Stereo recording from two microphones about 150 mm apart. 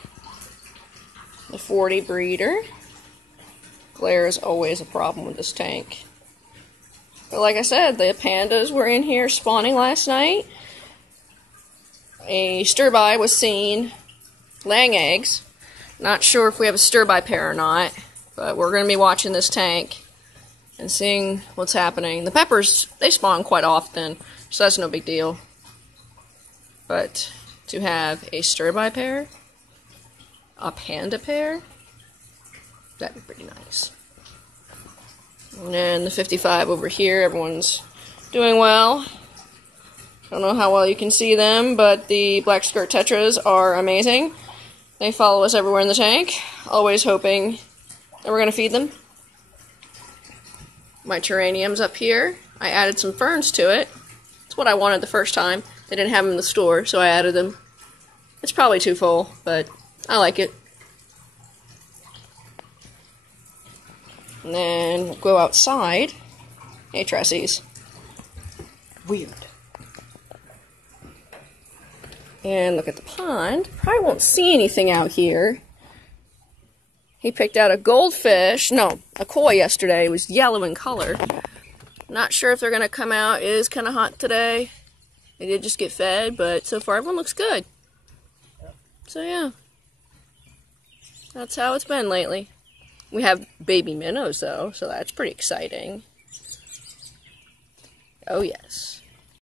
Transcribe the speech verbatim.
The forty breeder. Glare is always a problem with this tank. But like I said, the pandas were in here spawning last night. A stir-by was seen laying eggs. Not sure if we have a stir-by pair or not, but we're going to be watching this tank and seeing what's happening. The peppers, they spawn quite often, so that's no big deal. But to have a stir-by pair, a panda pair, that'd be pretty nice. And then the fifty-five over here, everyone's doing well. I don't know how well you can see them, but the black skirt tetras are amazing. They follow us everywhere in the tank, always hoping that we're going to feed them. My geraniums up here, I added some ferns to it. It's what I wanted the first time. They didn't have them in the store, so I added them. It's probably too full, but I like it. And then we'll go outside. Hey, Tressies. Weird. And look at the pond. Probably won't see anything out here. He picked out a goldfish. No, a koi yesterday. It was yellow in color. Not sure if they're going to come out. It is kind of hot today. They did just get fed, but so far everyone looks good. So yeah. That's how it's been lately. We have baby minnows though, so that's pretty exciting. Oh yes.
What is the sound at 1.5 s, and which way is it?
Speech, 5° left (ahead or behind).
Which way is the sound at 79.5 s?
5° left (ahead or behind).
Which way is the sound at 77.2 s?
15° left (ahead or behind).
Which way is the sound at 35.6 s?
15° right (ahead or behind).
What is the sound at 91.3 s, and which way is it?
Speech, centre (ahead or behind).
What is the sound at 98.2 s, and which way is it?
Speech, 5° right (ahead or behind).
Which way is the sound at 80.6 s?
Centre (ahead or behind).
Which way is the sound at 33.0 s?
10° right (ahead or behind).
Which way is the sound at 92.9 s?
5° right (ahead or behind).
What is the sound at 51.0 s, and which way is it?
A woman's voice, 5° right (ahead or behind).